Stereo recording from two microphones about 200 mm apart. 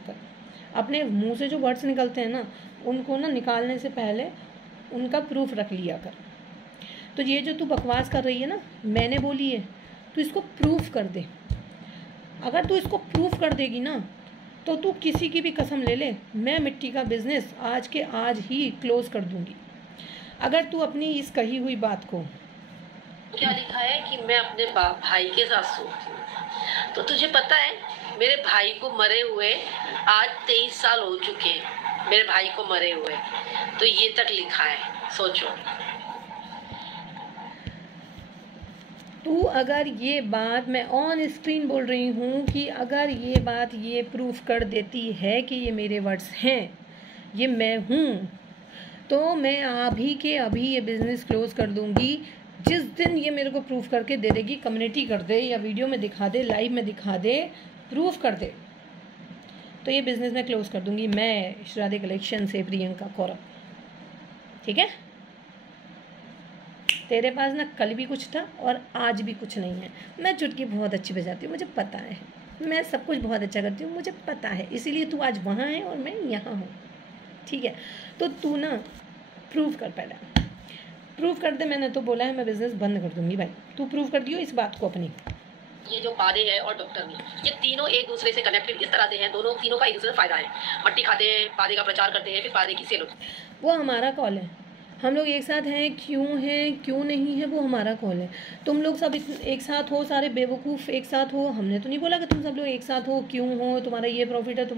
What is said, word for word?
अपने मुंह से जो वर्ड्स निकलते हैं ना, उनको ना निकालने से पहले उनका प्रूफ रख लिया कर। तो ये जो तू बकवास कर रही है ना, मैंने बोली है, तू इसको प्रूफ कर दे। अगर तू इसको प्रूफ कर देगी ना, तो तू किसी की भी कसम ले ले, मैं मिट्टी का बिज़नेस आज के आज ही क्लोज कर दूंगी। अगर तू अपनी इस कही हुई बात को, क्या लिखा है कि मैं अपने भाई के साथ सोती हूँ, तो तुझे पता है मेरे भाई को मरे हुए आज तेईस साल हो चुके हैं, मेरे भाई को मरे हुए, तो ये तक लिखा है। सोचो, तू अगर ये बात, मैं ऑन स्क्रीन बोल रही हूँ कि अगर ये बात ये प्रूफ कर देती है कि ये मेरे वर्ड्स हैं, ये मैं हूँ, तो मैं अभी के अभी ये बिज़नेस क्लोज कर दूँगी। जिस दिन ये मेरे को प्रूफ करके दे देगी, कम्युनिटी कर दे या वीडियो में दिखा दे, लाइव में दिखा दे, प्रूफ कर दे, तो ये बिज़नेस मैं क्लोज कर दूँगी। मैं इशरादे कलेक्शन से प्रियंका कौरव, ठीक है। तेरे पास ना कल भी कुछ था और आज भी कुछ नहीं है। मैं चुटकी बहुत अच्छी बजाती हूँ, मुझे पता है, मैं सब कुछ बहुत अच्छा करती हूँ, मुझे पता है, इसीलिए तू आज वहाँ है और मैं यहाँ हूँ, ठीक है। तो तू ना प्रूव कर, पहले प्रूव कर दे। मैंने तो बोला है मैं बिज़नेस बंद कर दूँगी भाई, तू प्रूव कर दियो इस बात को अपनी। ये जो पादे हैं और डॉक्टर भी, ये तीनों एक दूसरे से कनेक्टेड इस तरह से हैं, दोनों तीनों का एक दूसरे से फ़ायदा है। मट्टी खाते हैं, पादे का प्रचार करते हैं, फिर पादे की सेल होती है। वो हमारा कॉल है, हम लोग एक साथ हैं, क्यों हैं क्यों नहीं है वो हमारा कॉल है। तुम लोग सब एक साथ हो, सारे बेवकूफ़ एक साथ हो, हमने तो नहीं बोला कि तुम सब लोग एक साथ हो, क्यों हो, तुम्हारा ये प्रॉफिट है, तुम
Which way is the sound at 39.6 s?
15° left (ahead or behind).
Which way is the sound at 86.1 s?
30° right (ahead or behind).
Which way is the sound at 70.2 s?
15° left (ahead or behind).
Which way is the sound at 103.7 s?
15° left (ahead or behind).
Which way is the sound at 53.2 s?
15° left (ahead or behind).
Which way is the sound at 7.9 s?
15° left (ahead or behind).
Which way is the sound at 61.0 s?
15° left (ahead or behind).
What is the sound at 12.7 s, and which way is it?
Speech, 40° right (ahead or behind).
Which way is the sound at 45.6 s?
15° left (ahead or behind).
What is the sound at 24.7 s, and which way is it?
A woman's voice, 25° right (ahead or behind).